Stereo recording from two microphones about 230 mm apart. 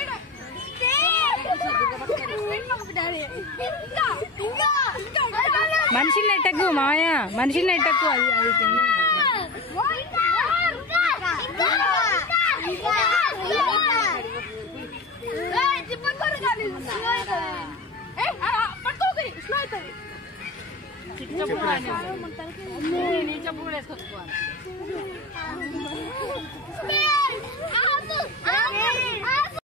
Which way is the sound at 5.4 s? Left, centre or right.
Centre.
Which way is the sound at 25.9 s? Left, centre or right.
Left.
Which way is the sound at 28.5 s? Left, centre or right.
Centre.